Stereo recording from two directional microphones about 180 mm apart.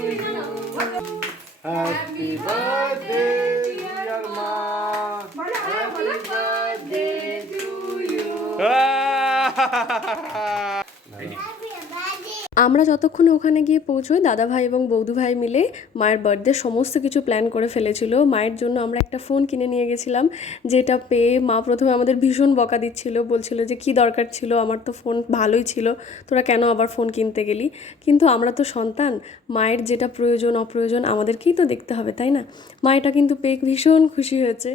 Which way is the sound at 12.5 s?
45° left (ahead or behind).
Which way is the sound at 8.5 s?
Centre (ahead or behind).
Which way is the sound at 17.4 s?
35° left (ahead or behind).